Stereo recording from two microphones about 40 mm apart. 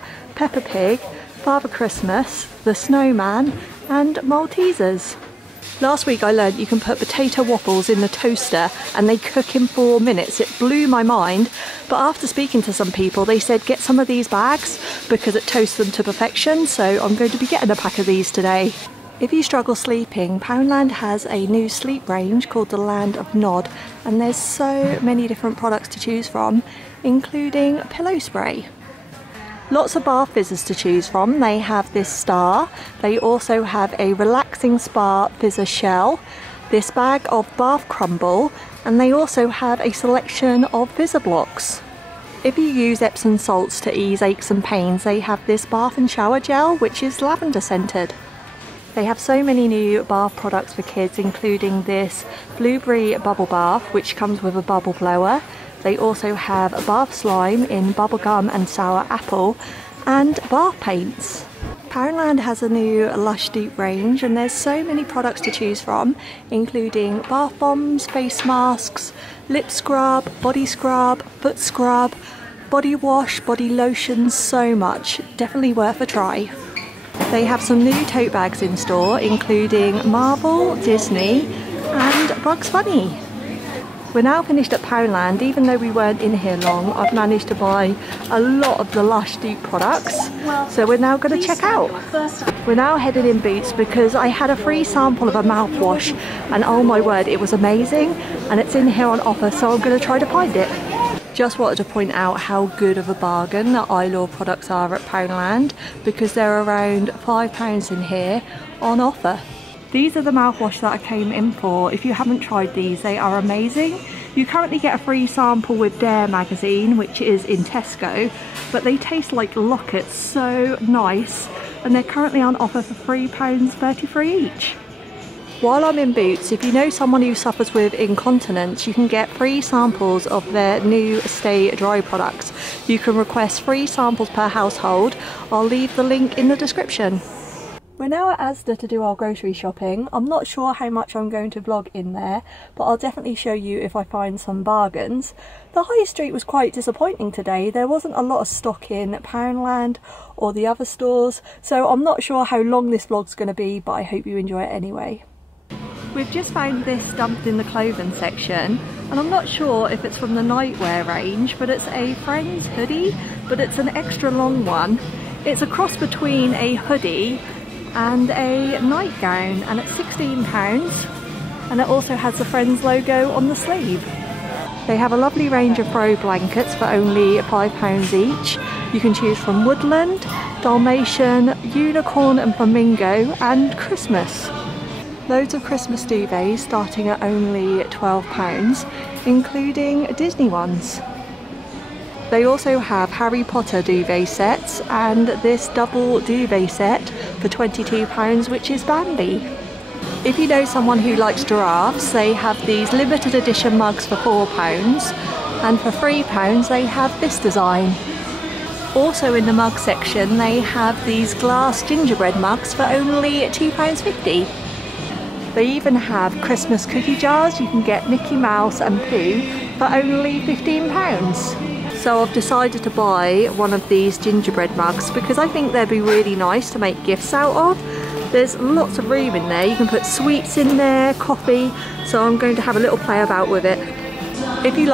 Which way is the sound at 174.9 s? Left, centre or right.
Centre.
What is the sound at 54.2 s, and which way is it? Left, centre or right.
A woman's voice, centre.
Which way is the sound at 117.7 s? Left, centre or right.
Left.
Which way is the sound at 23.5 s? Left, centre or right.
Centre.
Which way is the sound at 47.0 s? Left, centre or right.
Centre.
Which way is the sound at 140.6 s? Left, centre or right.
Centre.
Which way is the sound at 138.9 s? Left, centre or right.
Centre.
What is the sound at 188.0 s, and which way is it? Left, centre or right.
Speech, centre.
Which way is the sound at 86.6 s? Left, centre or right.
Left.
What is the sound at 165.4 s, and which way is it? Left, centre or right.
Speech, left.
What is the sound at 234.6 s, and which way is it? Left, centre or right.
Music, centre.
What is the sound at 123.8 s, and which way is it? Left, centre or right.
Speech, left.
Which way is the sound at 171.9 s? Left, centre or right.
Left.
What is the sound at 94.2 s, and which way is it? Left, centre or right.
A woman's voice, centre.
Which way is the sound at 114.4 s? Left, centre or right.
Left.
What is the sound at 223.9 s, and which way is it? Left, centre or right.
Speech, centre.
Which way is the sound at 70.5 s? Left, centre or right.
Centre.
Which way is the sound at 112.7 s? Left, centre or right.
Left.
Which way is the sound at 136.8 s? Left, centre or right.
Centre.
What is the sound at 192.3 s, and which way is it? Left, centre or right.
Speech, centre.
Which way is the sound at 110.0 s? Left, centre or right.
Left.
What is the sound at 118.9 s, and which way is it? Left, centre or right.
A woman's voice, left.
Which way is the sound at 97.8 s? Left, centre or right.
Centre.